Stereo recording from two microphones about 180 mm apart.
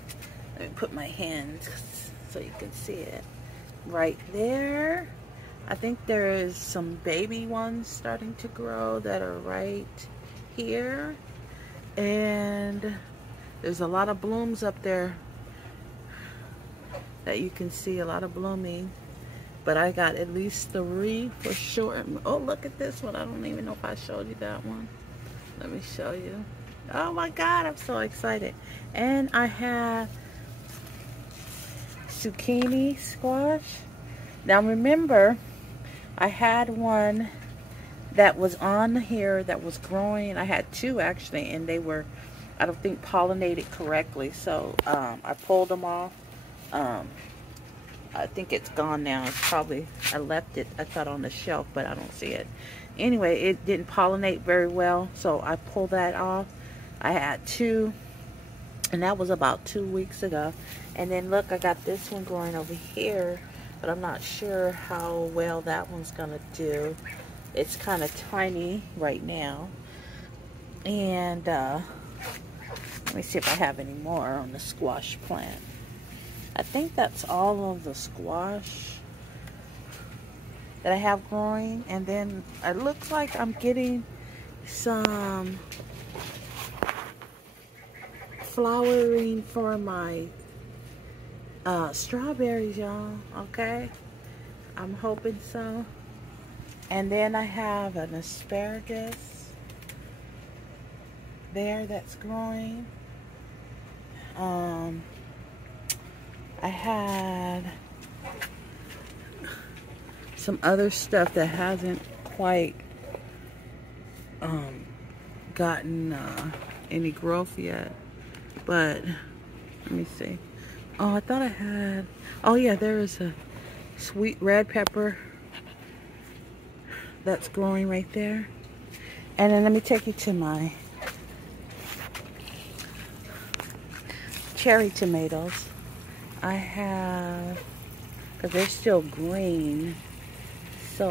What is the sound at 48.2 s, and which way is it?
Speech, centre (ahead or behind).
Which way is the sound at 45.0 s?
20° left (ahead or behind).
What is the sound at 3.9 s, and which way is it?
Speech, 5° right (ahead or behind).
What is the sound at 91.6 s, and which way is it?
Speech, 5° right (ahead or behind).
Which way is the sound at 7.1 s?
10° right (ahead or behind).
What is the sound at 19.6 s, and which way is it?
Speech, 25° right (ahead or behind).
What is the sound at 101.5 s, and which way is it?
Speech, 10° left (ahead or behind).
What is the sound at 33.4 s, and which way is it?
Speech, 10° left (ahead or behind).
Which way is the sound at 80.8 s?
10° right (ahead or behind).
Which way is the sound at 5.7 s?
25° right (ahead or behind).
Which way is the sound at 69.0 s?
20° right (ahead or behind).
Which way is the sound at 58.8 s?
Centre (ahead or behind).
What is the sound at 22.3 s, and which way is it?
Speech, 10° right (ahead or behind).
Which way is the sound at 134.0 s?
15° right (ahead or behind).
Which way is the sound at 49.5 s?
5° left (ahead or behind).